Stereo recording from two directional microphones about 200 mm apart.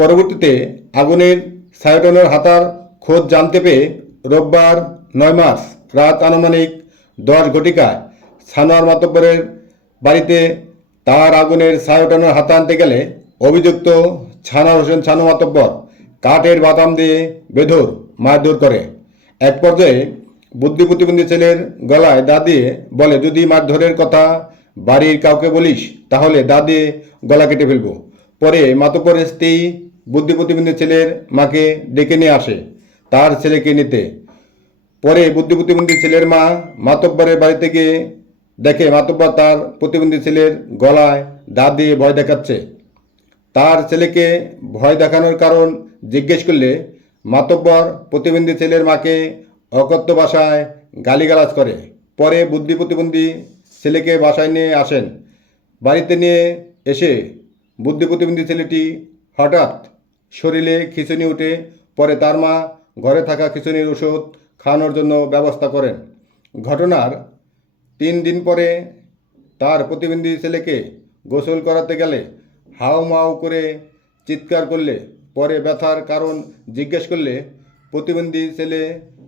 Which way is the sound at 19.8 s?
50° left (ahead or behind).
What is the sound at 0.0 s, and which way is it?
A man's voice, 50° left (ahead or behind).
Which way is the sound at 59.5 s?
50° left (ahead or behind).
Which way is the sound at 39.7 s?
50° left (ahead or behind).